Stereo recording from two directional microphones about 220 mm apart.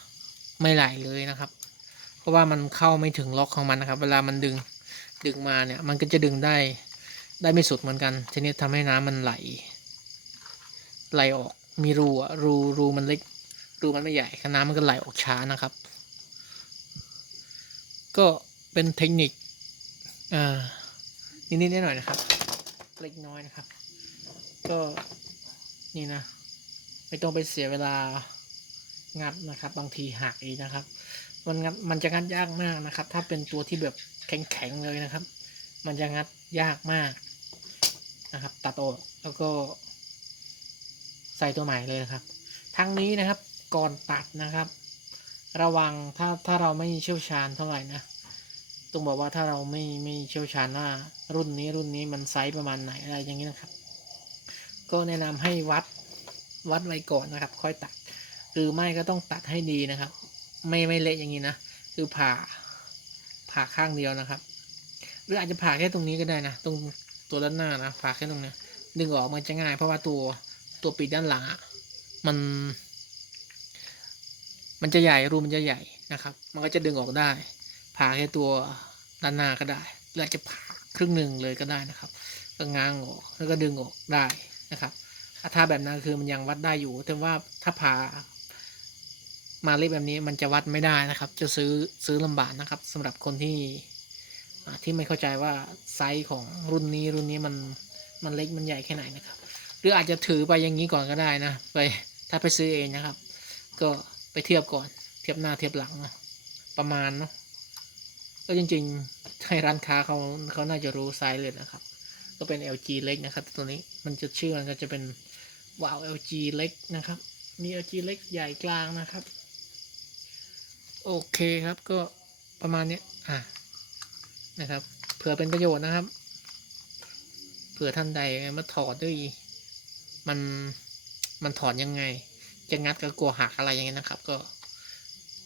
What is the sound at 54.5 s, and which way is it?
Cricket, 35° right (ahead or behind).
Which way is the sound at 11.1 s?
50° right (ahead or behind).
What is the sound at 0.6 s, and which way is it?
Speech, 50° right (ahead or behind).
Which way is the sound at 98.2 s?
40° right (ahead or behind).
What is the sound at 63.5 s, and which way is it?
Speech, 40° right (ahead or behind).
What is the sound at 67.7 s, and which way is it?
Speech, 50° right (ahead or behind).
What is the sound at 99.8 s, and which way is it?
Speech, 45° right (ahead or behind).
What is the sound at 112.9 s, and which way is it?
Speech, 40° right (ahead or behind).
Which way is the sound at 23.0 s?
40° right (ahead or behind).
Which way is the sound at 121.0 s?
50° right (ahead or behind).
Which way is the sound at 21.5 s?
45° right (ahead or behind).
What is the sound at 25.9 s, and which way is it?
Speech, 35° right (ahead or behind).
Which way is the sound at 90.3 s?
45° right (ahead or behind).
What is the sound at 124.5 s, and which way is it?
Cricket, 45° right (ahead or behind).